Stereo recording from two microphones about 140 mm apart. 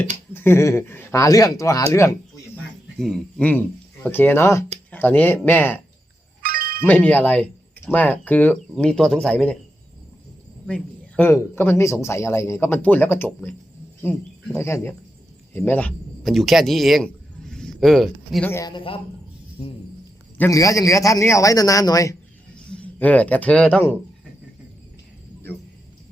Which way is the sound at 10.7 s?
5° left (ahead or behind).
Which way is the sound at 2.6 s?
5° left (ahead or behind).